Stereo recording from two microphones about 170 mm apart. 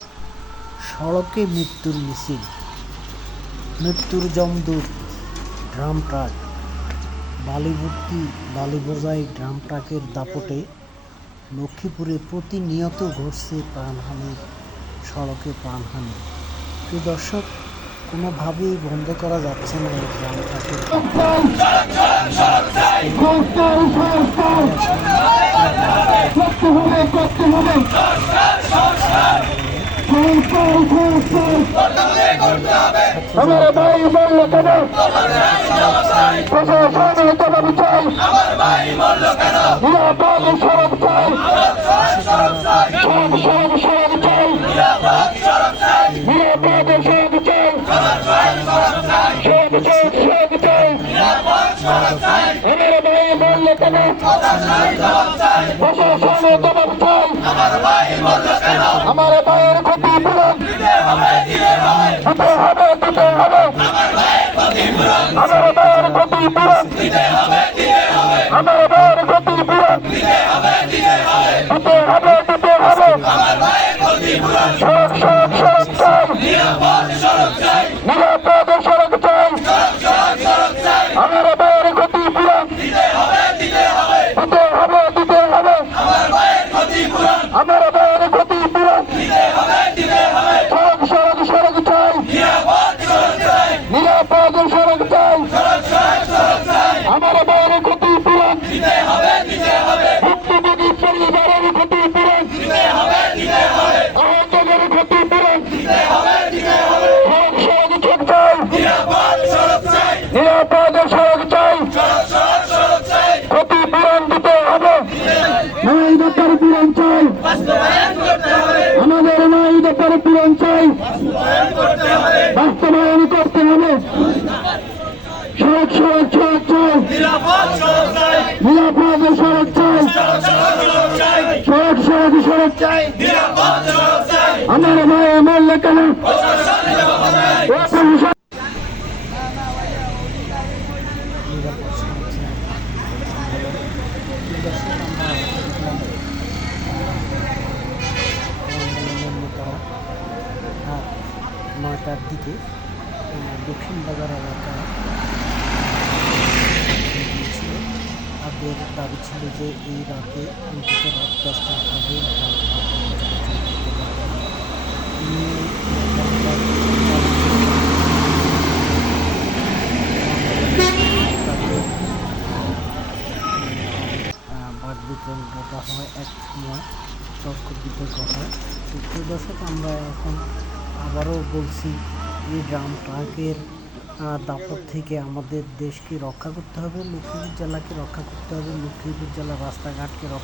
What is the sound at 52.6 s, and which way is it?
Music, 50° right (ahead or behind).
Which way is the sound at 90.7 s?
20° right (ahead or behind).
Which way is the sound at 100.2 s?
40° right (ahead or behind).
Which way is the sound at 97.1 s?
35° right (ahead or behind).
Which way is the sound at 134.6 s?
20° right (ahead or behind).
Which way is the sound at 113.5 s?
5° left (ahead or behind).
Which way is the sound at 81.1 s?
5° right (ahead or behind).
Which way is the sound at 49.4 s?
50° right (ahead or behind).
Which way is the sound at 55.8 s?
35° right (ahead or behind).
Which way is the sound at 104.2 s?
45° right (ahead or behind).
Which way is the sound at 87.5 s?
15° right (ahead or behind).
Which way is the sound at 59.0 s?
25° right (ahead or behind).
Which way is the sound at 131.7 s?
20° right (ahead or behind).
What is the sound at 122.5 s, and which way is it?
A man's voice, 30° right (ahead or behind).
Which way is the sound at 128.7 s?
25° right (ahead or behind).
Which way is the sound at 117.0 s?
35° right (ahead or behind).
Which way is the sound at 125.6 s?
35° right (ahead or behind).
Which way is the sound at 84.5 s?
10° right (ahead or behind).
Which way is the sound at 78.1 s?
Centre (ahead or behind).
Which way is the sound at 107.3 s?
45° right (ahead or behind).